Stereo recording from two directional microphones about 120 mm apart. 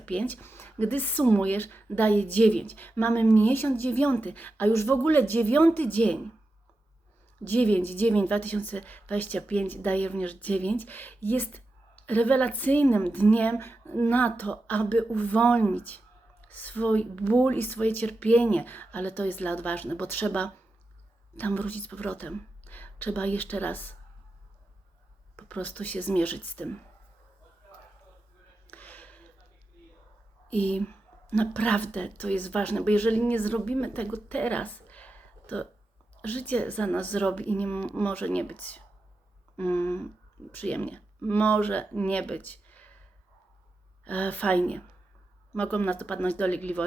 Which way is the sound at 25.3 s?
15° left (ahead or behind).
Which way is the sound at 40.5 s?
15° left (ahead or behind).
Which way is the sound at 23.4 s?
15° left (ahead or behind).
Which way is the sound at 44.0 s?
15° left (ahead or behind).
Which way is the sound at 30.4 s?
10° left (ahead or behind).